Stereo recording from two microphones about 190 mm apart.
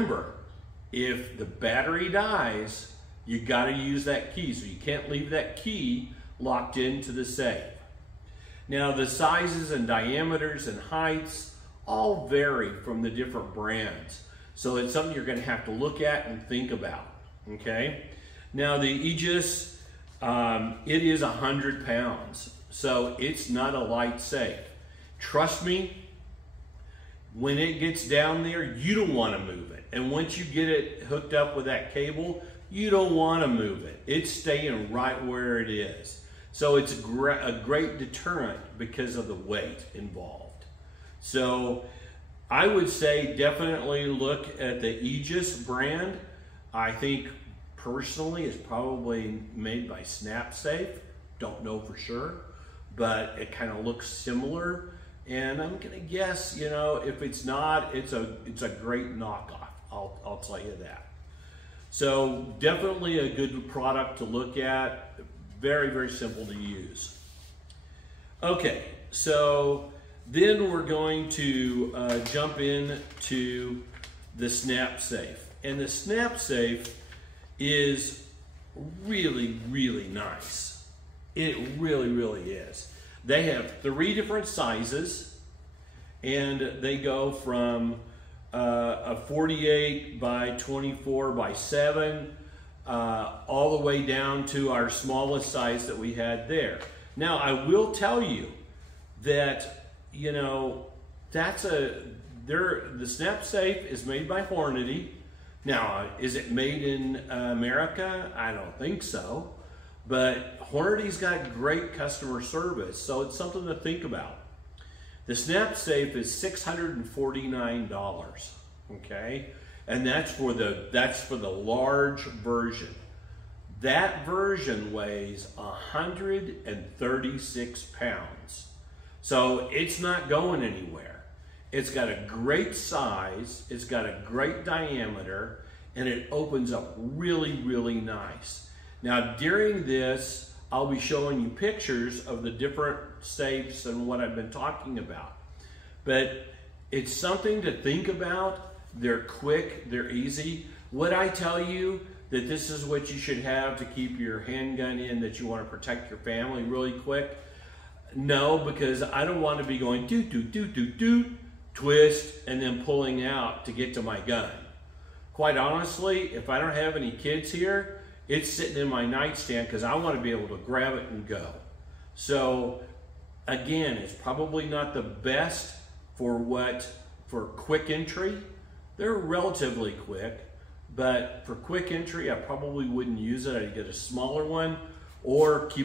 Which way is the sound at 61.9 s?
10° left (ahead or behind).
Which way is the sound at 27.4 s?
10° left (ahead or behind).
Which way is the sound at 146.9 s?
5° left (ahead or behind).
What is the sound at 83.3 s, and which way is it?
Speech, 10° left (ahead or behind).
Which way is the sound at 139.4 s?
5° left (ahead or behind).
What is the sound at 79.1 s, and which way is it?
Speech, 10° left (ahead or behind).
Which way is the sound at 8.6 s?
5° left (ahead or behind).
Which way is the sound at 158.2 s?
10° left (ahead or behind).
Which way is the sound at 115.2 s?
5° left (ahead or behind).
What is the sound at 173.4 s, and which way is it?
A man's voice, 10° left (ahead or behind).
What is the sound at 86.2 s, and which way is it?
Speech, 5° left (ahead or behind).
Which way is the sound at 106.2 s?
5° left (ahead or behind).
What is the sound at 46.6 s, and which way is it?
Speech, 5° left (ahead or behind).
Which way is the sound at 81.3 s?
15° left (ahead or behind).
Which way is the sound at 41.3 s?
5° left (ahead or behind).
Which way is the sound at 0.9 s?
5° left (ahead or behind).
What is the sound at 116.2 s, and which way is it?
Speech, 5° left (ahead or behind).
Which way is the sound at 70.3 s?
10° left (ahead or behind).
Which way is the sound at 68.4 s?
10° left (ahead or behind).